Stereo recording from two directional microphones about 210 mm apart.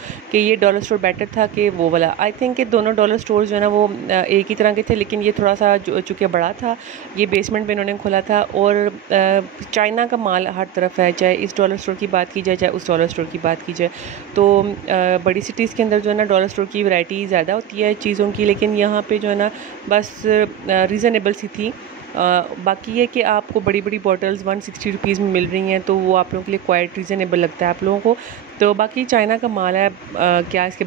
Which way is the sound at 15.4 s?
35° right (ahead or behind).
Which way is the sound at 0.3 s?
35° right (ahead or behind).